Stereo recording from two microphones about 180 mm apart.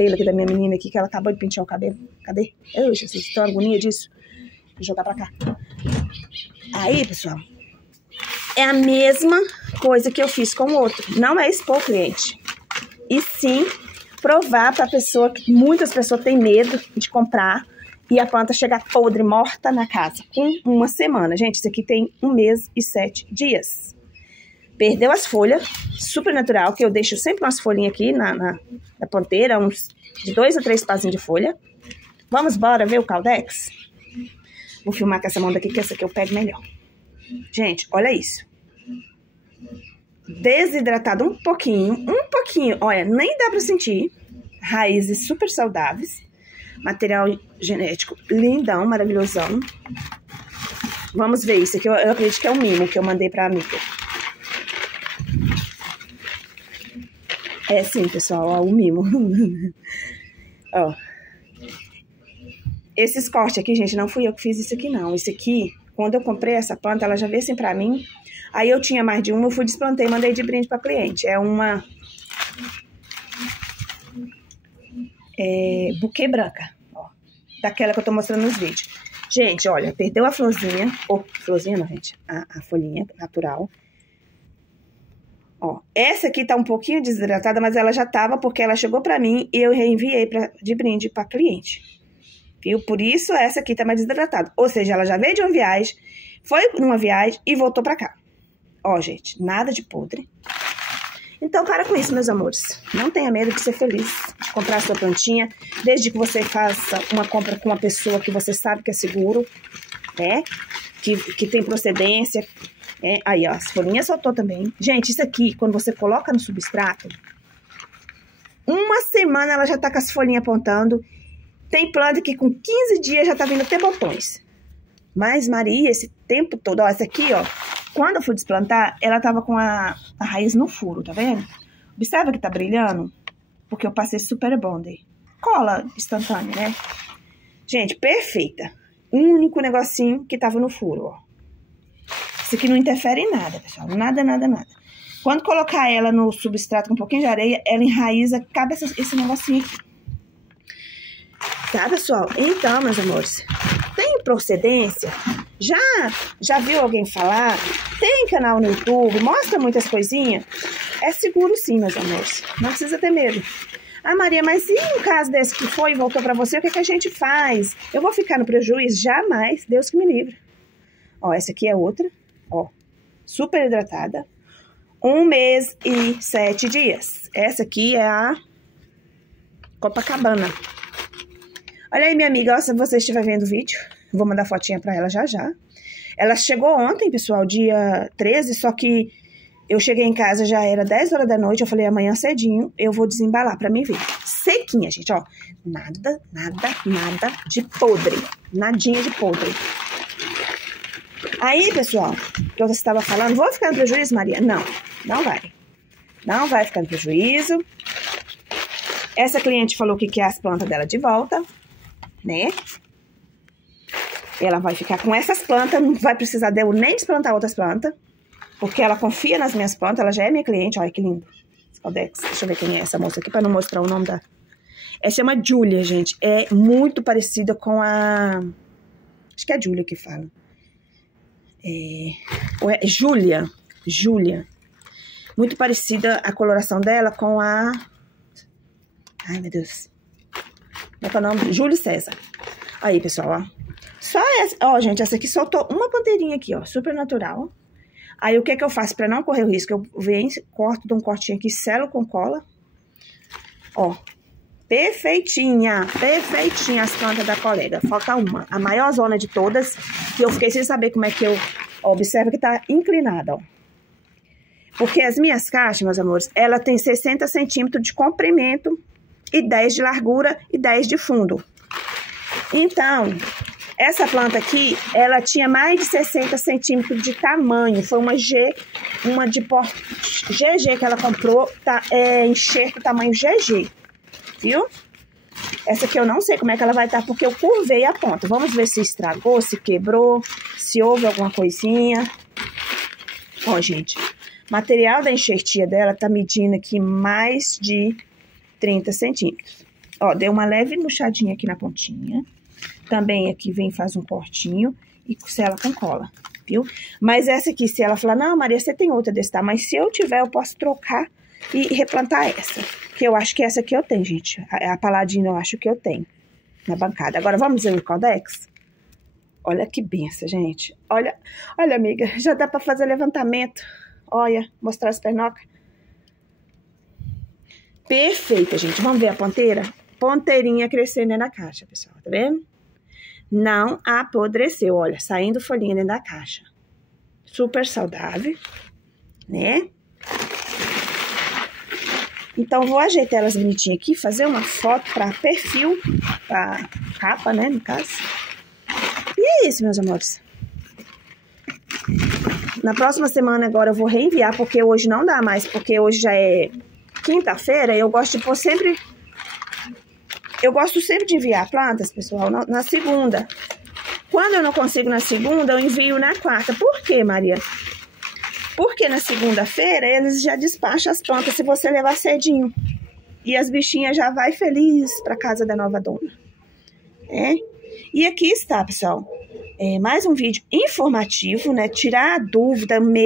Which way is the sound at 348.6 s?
Centre (ahead or behind).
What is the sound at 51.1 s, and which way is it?
Speech, 20° right (ahead or behind).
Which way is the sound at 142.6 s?
10° right (ahead or behind).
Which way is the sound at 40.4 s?
15° right (ahead or behind).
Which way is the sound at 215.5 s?
10° right (ahead or behind).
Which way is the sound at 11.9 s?
5° left (ahead or behind).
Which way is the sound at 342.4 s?
20° right (ahead or behind).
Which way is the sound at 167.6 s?
20° right (ahead or behind).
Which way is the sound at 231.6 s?
15° right (ahead or behind).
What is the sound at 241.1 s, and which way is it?
Speech, 25° right (ahead or behind).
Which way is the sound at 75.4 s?
10° right (ahead or behind).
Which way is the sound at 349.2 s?
20° right (ahead or behind).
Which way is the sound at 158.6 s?
10° right (ahead or behind).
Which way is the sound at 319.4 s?
5° right (ahead or behind).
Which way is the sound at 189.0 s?
20° right (ahead or behind).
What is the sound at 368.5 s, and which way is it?
Speech, 30° right (ahead or behind).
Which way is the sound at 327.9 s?
25° right (ahead or behind).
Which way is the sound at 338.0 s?
10° right (ahead or behind).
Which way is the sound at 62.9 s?
20° right (ahead or behind).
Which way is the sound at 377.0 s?
20° right (ahead or behind).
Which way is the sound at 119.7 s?
15° right (ahead or behind).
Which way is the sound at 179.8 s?
25° right (ahead or behind).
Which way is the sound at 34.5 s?
5° right (ahead or behind).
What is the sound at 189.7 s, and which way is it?
Speech, 20° right (ahead or behind).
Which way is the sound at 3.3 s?
40° left (ahead or behind).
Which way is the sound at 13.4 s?
5° left (ahead or behind).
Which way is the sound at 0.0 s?
15° left (ahead or behind).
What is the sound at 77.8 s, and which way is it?
Speech, 10° right (ahead or behind).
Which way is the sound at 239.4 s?
15° right (ahead or behind).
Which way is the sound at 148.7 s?
15° right (ahead or behind).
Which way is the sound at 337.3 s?
Centre (ahead or behind).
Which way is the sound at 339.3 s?
20° right (ahead or behind).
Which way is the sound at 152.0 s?
25° right (ahead or behind).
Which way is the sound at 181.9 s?
20° right (ahead or behind).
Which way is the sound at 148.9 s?
35° right (ahead or behind).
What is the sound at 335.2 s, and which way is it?
Speech, centre (ahead or behind).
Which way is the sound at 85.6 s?
15° right (ahead or behind).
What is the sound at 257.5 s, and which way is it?
Speech, 15° right (ahead or behind).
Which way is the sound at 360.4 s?
20° right (ahead or behind).